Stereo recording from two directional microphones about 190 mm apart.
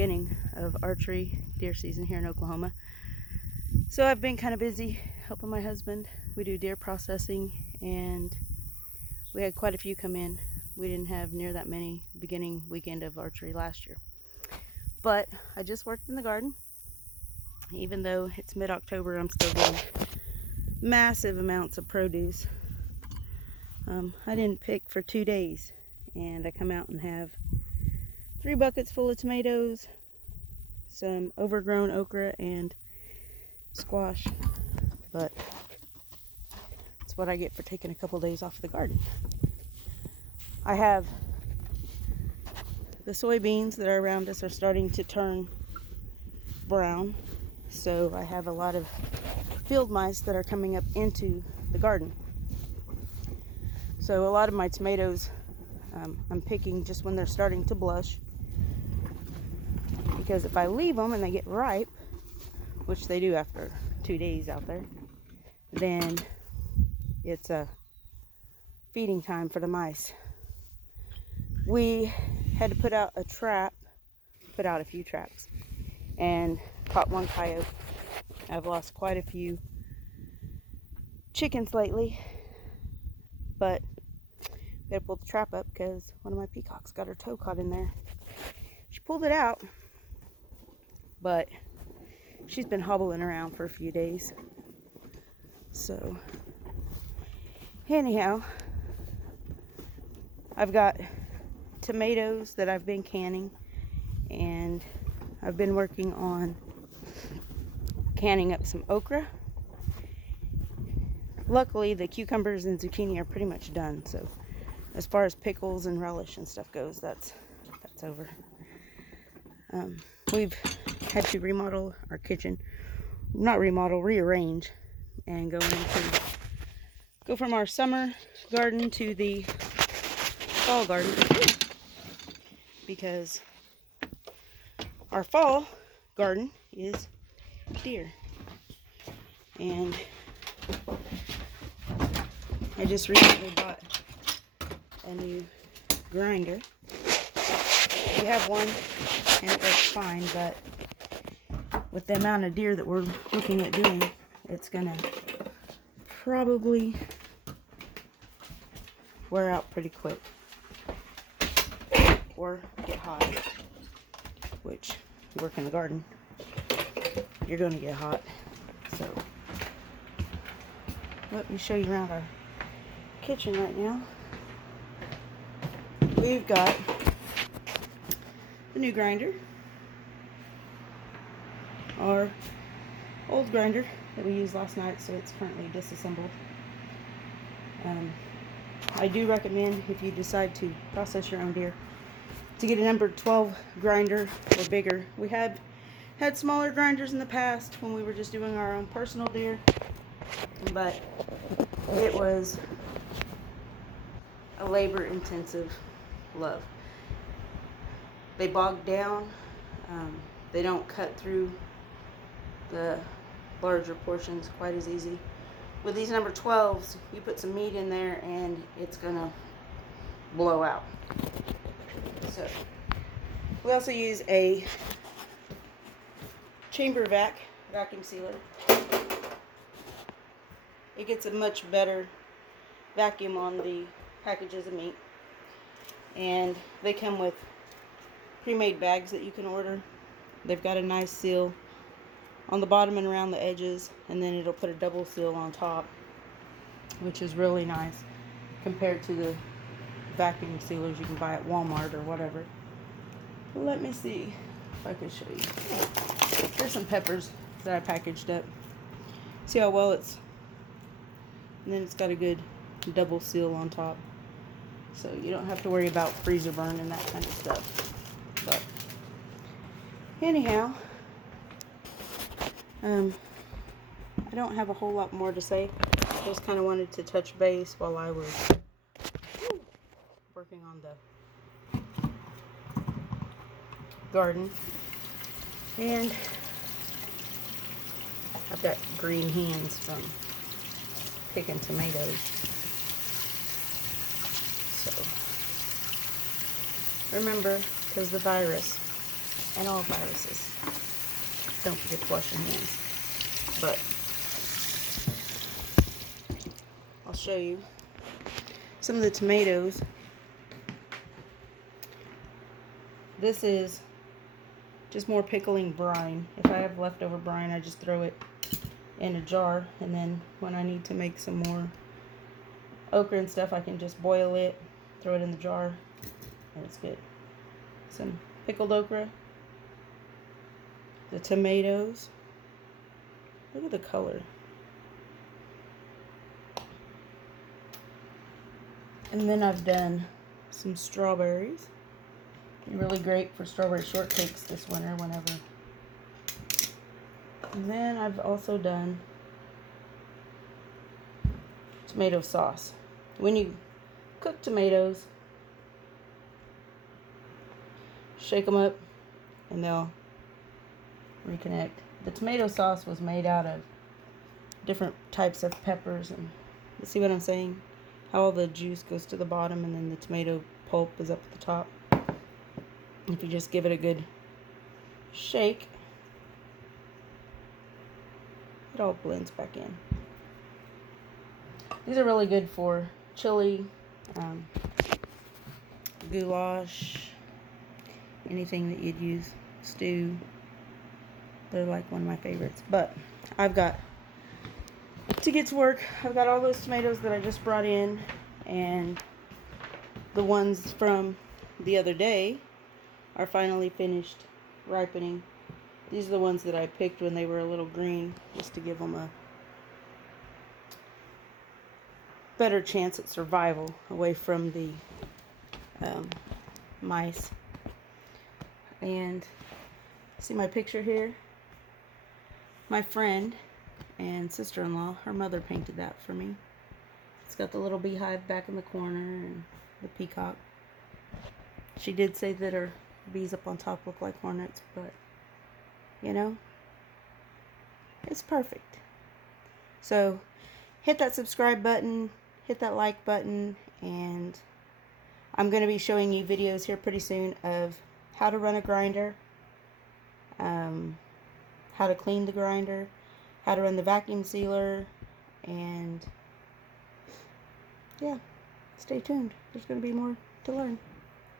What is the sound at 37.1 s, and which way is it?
Speech, 20° right (ahead or behind).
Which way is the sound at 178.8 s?
40° right (ahead or behind).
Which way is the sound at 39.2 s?
5° right (ahead or behind).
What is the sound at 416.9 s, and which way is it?
Speech, 25° right (ahead or behind).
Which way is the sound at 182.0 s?
45° right (ahead or behind).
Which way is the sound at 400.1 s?
15° right (ahead or behind).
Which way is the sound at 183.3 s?
45° right (ahead or behind).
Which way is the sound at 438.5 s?
15° right (ahead or behind).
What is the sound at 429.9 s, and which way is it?
Speech, 30° right (ahead or behind).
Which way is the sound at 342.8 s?
25° right (ahead or behind).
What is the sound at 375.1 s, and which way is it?
Speech, 30° right (ahead or behind).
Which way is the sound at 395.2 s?
10° right (ahead or behind).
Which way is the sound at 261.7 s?
40° right (ahead or behind).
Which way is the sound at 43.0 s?
35° right (ahead or behind).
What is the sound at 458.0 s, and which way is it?
A woman's voice, 15° right (ahead or behind).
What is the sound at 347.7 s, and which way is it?
A woman's voice, 30° right (ahead or behind).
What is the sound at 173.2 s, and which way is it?
A woman's voice, 10° left (ahead or behind).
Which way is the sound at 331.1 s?
35° right (ahead or behind).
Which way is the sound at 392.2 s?
10° right (ahead or behind).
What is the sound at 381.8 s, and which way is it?
Speech, 20° right (ahead or behind).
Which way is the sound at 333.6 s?
40° right (ahead or behind).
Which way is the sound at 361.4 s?
30° right (ahead or behind).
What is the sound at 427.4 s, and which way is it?
Speech, 25° right (ahead or behind).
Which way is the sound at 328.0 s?
35° right (ahead or behind).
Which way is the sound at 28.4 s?
40° right (ahead or behind).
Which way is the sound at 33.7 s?
45° right (ahead or behind).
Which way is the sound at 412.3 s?
15° right (ahead or behind).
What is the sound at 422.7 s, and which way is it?
Speech, 30° right (ahead or behind).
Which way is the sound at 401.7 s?
45° right (ahead or behind).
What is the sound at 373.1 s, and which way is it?
Speech, 35° right (ahead or behind).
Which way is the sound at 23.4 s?
35° right (ahead or behind).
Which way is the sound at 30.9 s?
35° right (ahead or behind).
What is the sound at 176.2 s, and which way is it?
Speech, 15° left (ahead or behind).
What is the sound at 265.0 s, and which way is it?
Speech, 30° right (ahead or behind).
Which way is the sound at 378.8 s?
35° right (ahead or behind).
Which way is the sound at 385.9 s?
5° right (ahead or behind).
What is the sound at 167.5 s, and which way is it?
Speech, 5° left (ahead or behind).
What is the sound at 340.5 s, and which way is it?
Speech, 40° right (ahead or behind).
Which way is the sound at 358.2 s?
30° right (ahead or behind).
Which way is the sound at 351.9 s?
30° right (ahead or behind).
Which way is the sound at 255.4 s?
40° left (ahead or behind).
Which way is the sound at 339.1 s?
30° right (ahead or behind).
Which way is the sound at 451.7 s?
20° right (ahead or behind).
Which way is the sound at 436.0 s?
15° right (ahead or behind).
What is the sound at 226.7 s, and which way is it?
A woman's voice, 40° right (ahead or behind).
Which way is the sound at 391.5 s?
10° right (ahead or behind).